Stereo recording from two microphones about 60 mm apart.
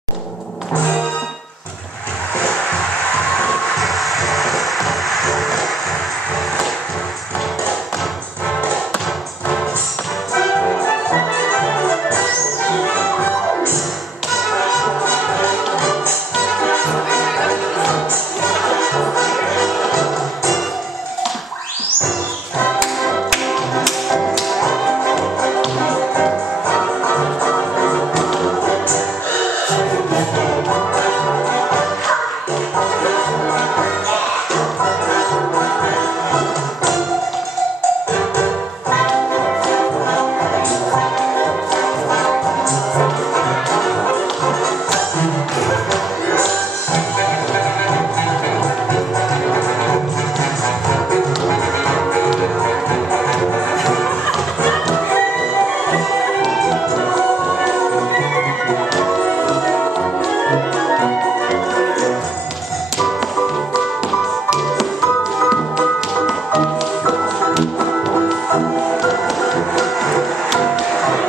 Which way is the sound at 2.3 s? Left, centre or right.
Left.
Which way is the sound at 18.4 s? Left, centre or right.
Centre.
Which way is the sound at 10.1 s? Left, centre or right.
Centre.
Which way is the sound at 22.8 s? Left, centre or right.
Centre.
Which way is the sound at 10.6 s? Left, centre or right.
Left.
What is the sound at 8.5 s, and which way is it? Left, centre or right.
Music, left.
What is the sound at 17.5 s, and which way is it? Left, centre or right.
Music, centre.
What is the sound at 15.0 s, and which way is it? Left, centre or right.
Music, left.